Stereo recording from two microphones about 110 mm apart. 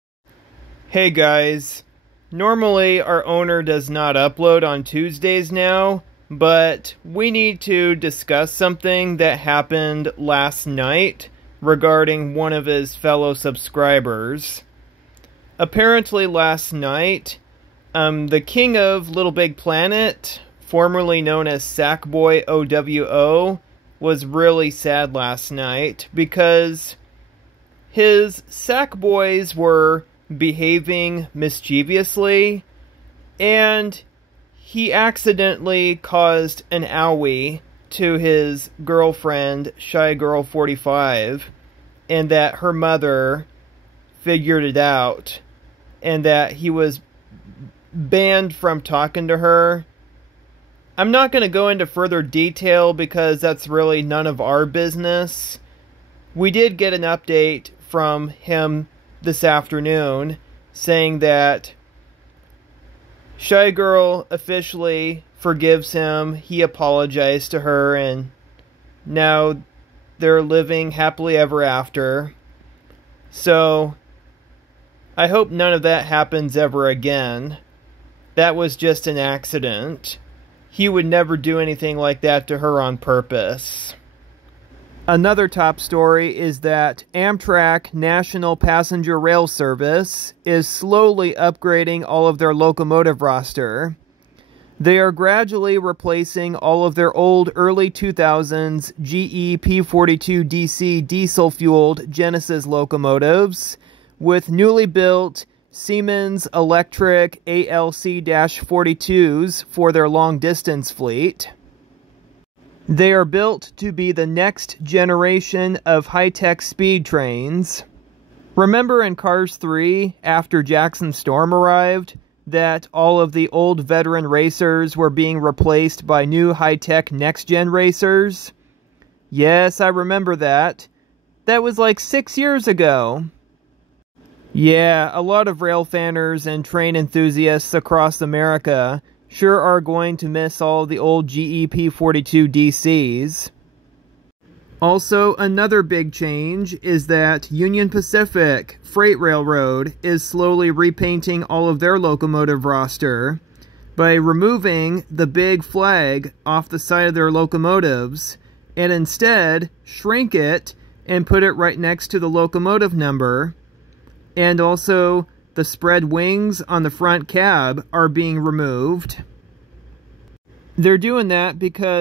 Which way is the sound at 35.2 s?
20° right (ahead or behind).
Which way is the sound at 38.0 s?
20° right (ahead or behind).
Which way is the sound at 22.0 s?
20° right (ahead or behind).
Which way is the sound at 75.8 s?
30° right (ahead or behind).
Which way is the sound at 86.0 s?
50° right (ahead or behind).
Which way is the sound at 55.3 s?
45° left (ahead or behind).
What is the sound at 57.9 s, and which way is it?
Speech, 20° right (ahead or behind).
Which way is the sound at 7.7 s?
15° right (ahead or behind).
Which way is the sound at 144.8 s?
40° right (ahead or behind).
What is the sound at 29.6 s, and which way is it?
Speech, 20° right (ahead or behind).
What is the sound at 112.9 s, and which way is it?
Speech, 40° right (ahead or behind).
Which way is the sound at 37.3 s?
40° left (ahead or behind).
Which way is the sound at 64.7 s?
25° right (ahead or behind).